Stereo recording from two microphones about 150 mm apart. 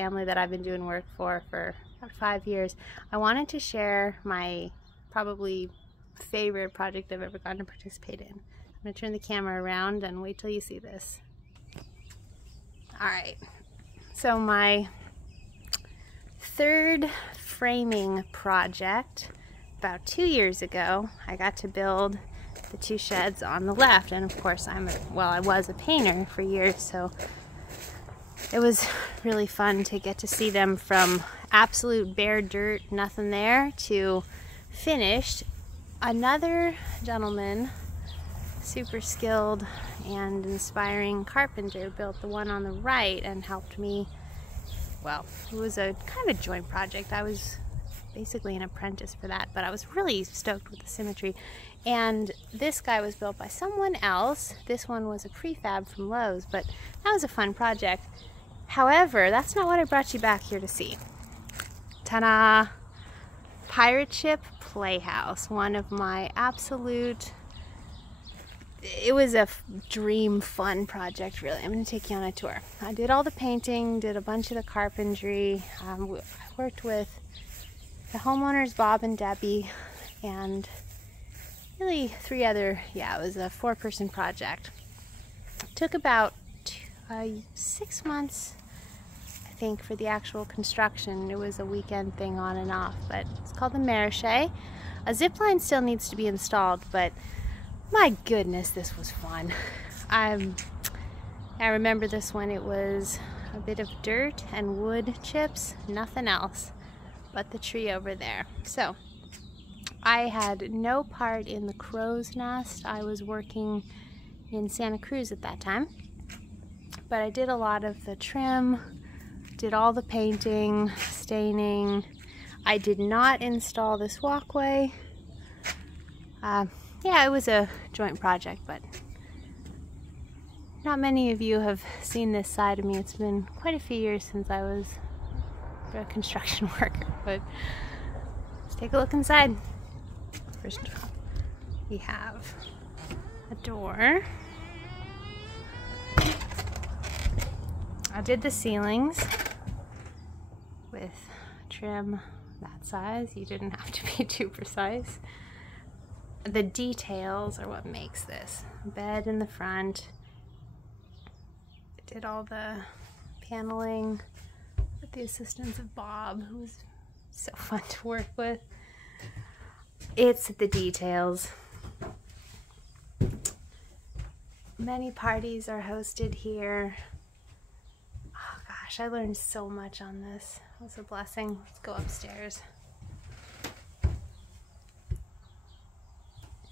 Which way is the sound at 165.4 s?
5° left (ahead or behind).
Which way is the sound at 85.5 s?
Centre (ahead or behind).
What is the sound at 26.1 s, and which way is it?
Speech, 30° left (ahead or behind).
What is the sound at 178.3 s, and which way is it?
A woman's voice, 10° left (ahead or behind).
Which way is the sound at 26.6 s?
5° left (ahead or behind).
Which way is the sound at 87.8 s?
5° right (ahead or behind).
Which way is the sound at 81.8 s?
5° left (ahead or behind).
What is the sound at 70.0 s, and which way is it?
Speech, 5° left (ahead or behind).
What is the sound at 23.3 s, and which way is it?
Speech, 15° left (ahead or behind).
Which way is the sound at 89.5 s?
5° left (ahead or behind).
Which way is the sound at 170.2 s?
Centre (ahead or behind).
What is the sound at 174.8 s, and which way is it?
A woman's voice, 5° left (ahead or behind).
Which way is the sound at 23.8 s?
25° left (ahead or behind).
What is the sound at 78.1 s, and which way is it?
Speech, 5° left (ahead or behind).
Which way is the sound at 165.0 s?
25° left (ahead or behind).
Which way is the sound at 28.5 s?
5° left (ahead or behind).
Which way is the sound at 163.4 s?
Centre (ahead or behind).